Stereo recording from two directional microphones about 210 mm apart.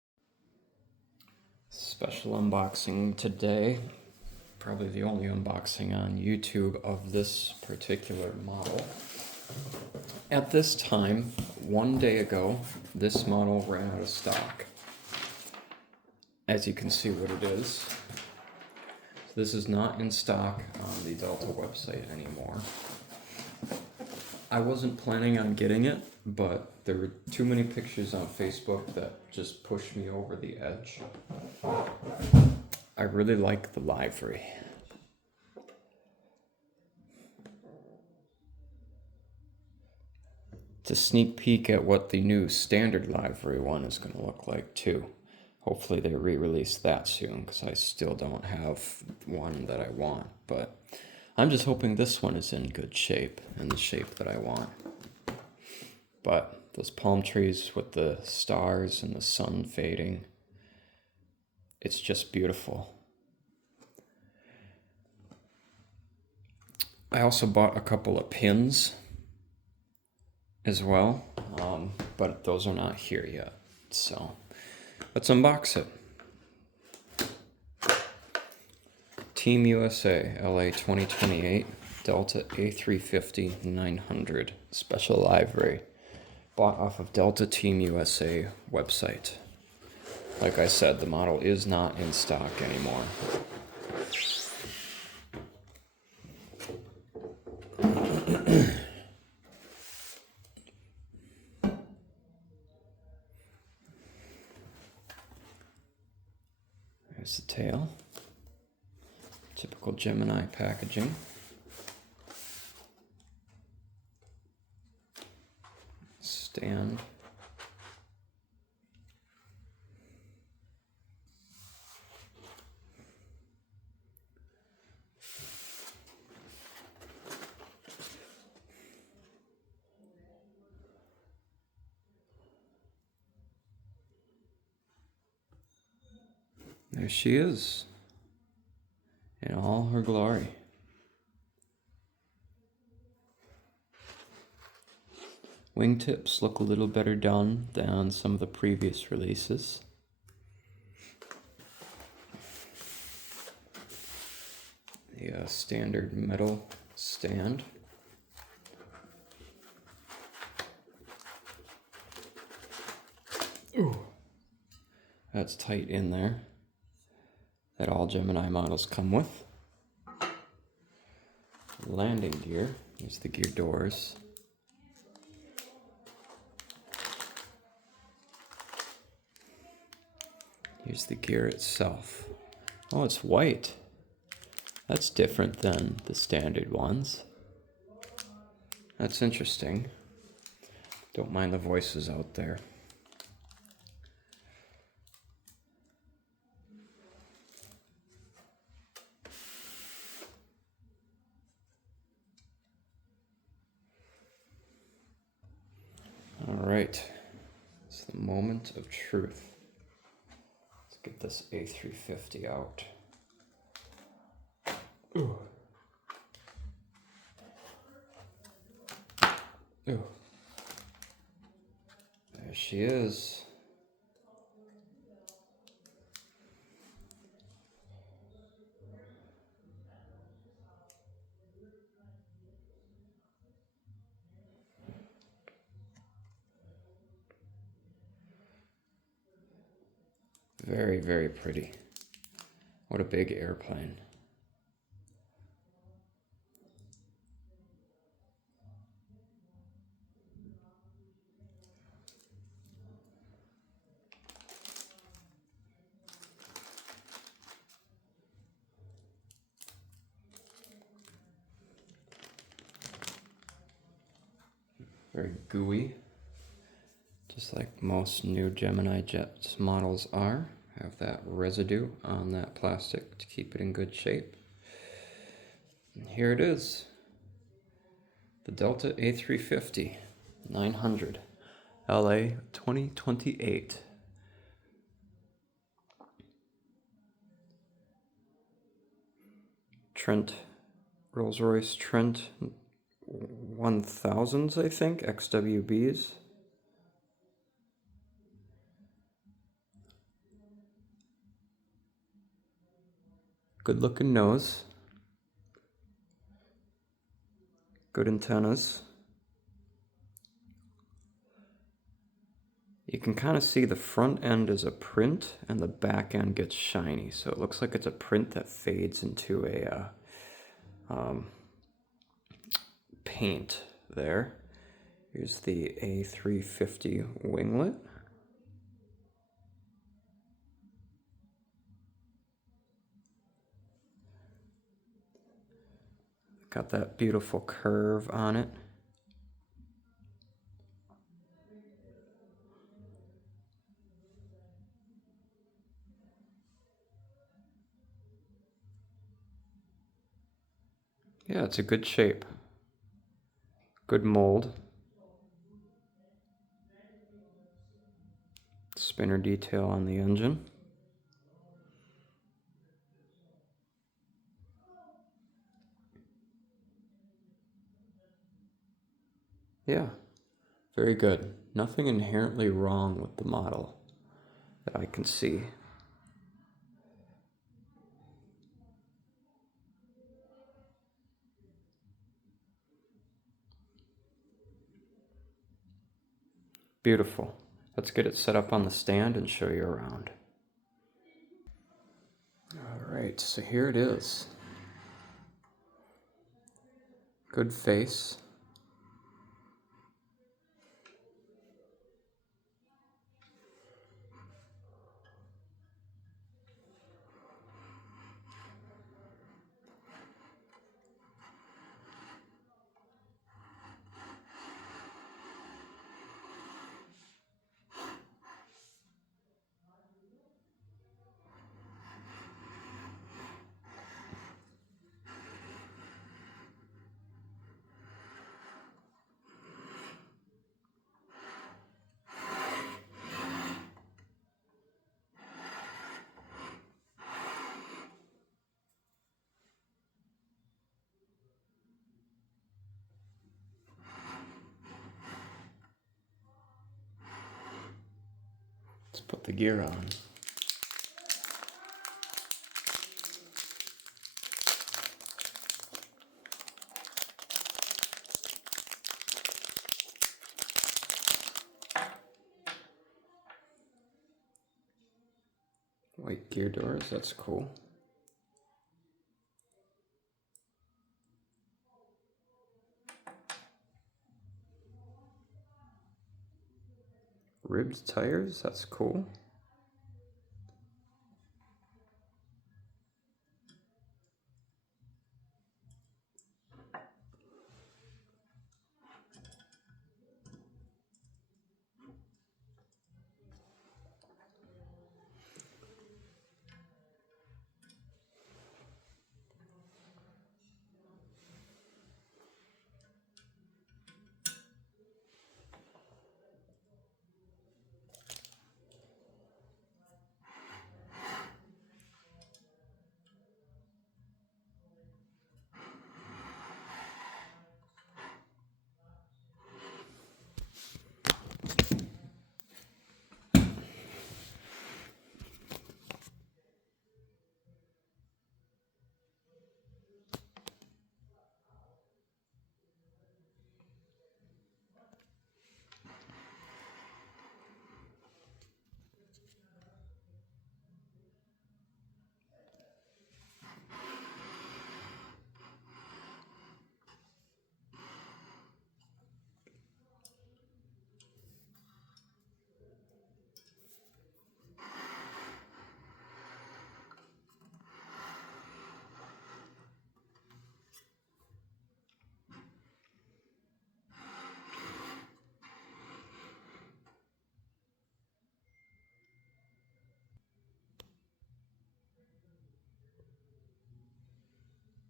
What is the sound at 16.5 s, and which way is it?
Speech, 40° right (ahead or behind).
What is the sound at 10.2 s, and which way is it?
Speech, 45° right (ahead or behind).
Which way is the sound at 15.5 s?
20° right (ahead or behind).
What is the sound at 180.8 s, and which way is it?
Speech, 50° right (ahead or behind).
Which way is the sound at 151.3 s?
10° right (ahead or behind).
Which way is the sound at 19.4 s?
55° right (ahead or behind).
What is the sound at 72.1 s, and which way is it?
Speech, 35° right (ahead or behind).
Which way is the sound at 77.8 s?
10° right (ahead or behind).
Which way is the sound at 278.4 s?
55° right (ahead or behind).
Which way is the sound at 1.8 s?
25° right (ahead or behind).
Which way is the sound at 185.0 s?
35° right (ahead or behind).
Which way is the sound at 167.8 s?
30° right (ahead or behind).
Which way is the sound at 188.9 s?
45° right (ahead or behind).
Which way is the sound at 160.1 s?
5° left (ahead or behind).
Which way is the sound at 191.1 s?
40° right (ahead or behind).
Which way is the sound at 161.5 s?
5° left (ahead or behind).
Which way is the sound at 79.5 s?
45° right (ahead or behind).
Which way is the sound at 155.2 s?
50° right (ahead or behind).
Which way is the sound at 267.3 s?
45° right (ahead or behind).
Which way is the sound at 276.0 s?
55° right (ahead or behind).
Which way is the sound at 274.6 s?
55° right (ahead or behind).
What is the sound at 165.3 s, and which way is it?
Speech, 40° right (ahead or behind).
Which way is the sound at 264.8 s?
55° right (ahead or behind).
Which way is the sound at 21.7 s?
45° right (ahead or behind).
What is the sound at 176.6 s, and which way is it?
Typing, 5° left (ahead or behind).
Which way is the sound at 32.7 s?
50° right (ahead or behind).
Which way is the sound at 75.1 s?
50° right (ahead or behind).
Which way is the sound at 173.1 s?
45° right (ahead or behind).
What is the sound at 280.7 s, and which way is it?
Speech, 10° right (ahead or behind).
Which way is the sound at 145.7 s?
30° right (ahead or behind).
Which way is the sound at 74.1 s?
40° right (ahead or behind).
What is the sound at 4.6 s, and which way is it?
Speech, 60° right (ahead or behind).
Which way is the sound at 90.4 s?
45° right (ahead or behind).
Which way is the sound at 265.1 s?
55° right (ahead or behind).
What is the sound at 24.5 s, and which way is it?
Speech, 55° right (ahead or behind).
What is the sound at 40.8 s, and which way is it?
Speech, 30° right (ahead or behind).